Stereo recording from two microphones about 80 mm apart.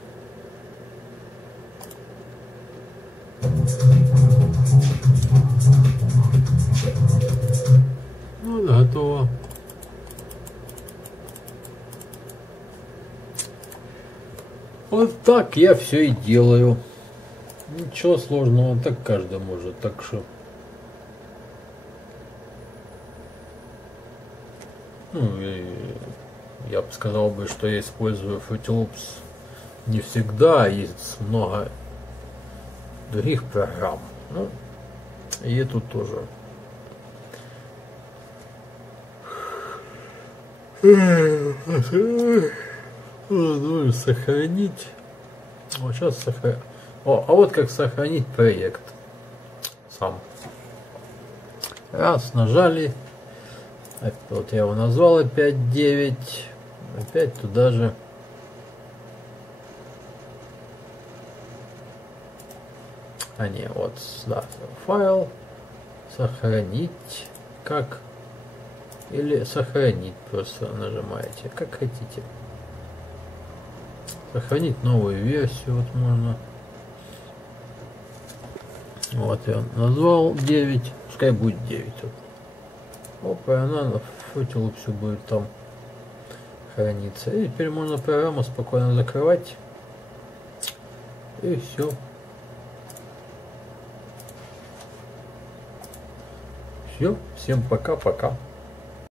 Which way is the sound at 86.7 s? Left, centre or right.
Centre.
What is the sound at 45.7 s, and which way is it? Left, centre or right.
Speech, left.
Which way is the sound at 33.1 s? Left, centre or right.
Left.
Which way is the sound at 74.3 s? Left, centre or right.
Centre.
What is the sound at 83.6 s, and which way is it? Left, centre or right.
Speech, centre.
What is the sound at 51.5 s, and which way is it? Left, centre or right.
Speech, centre.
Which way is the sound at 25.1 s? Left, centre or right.
Left.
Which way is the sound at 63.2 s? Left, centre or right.
Centre.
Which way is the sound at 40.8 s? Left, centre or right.
Left.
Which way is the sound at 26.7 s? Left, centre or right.
Left.